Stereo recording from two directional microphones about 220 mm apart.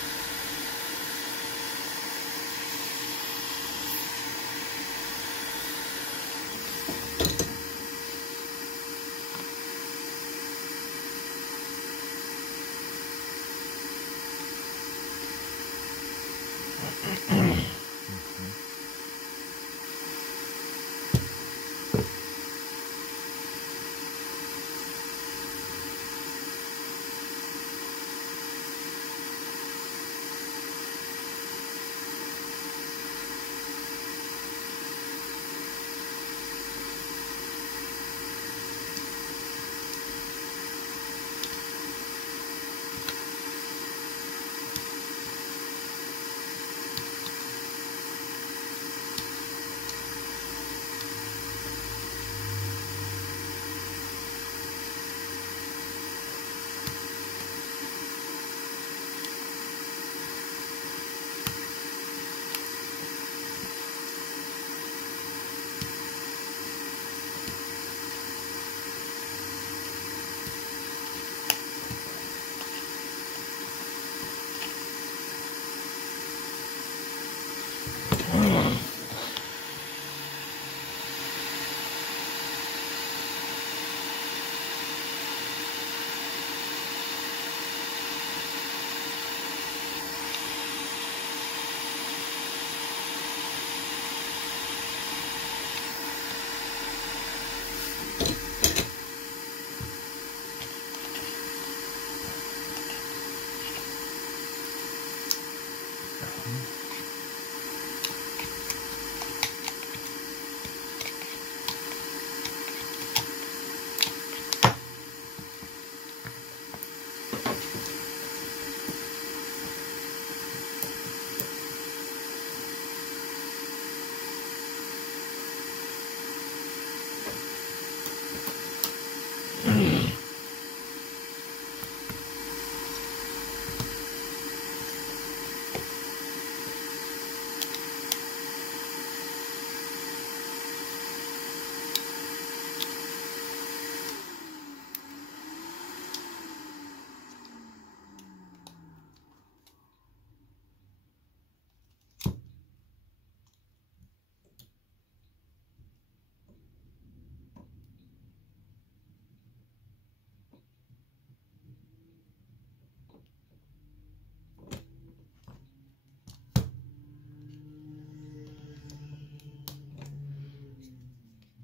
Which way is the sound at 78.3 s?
25° left (ahead or behind).